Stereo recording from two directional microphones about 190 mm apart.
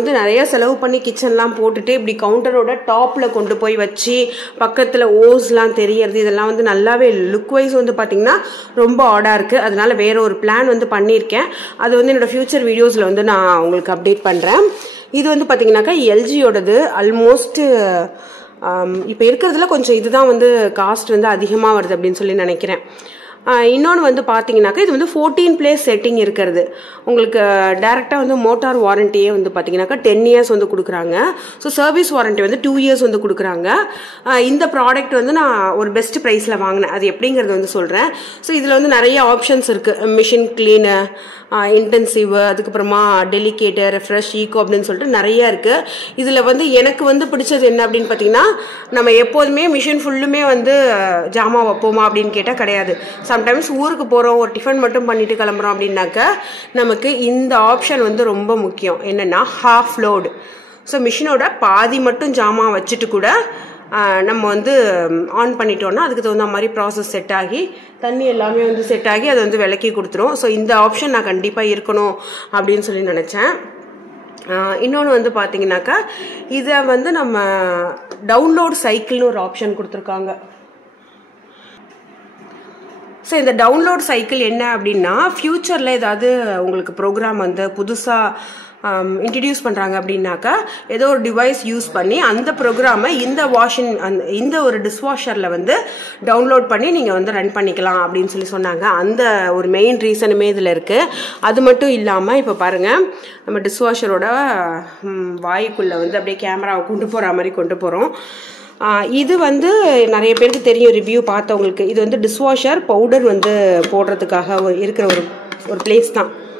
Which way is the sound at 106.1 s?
5° left (ahead or behind).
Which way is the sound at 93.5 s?
5° left (ahead or behind).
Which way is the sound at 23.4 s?
5° right (ahead or behind).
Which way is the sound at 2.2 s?
5° left (ahead or behind).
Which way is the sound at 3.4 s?
5° right (ahead or behind).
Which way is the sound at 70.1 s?
15° left (ahead or behind).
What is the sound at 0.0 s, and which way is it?
A woman's voice, 5° right (ahead or behind).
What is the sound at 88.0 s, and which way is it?
A woman's voice, 10° left (ahead or behind).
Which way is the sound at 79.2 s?
5° right (ahead or behind).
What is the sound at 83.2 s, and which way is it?
A woman's voice, 10° left (ahead or behind).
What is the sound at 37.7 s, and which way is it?
A woman's voice, 25° left (ahead or behind).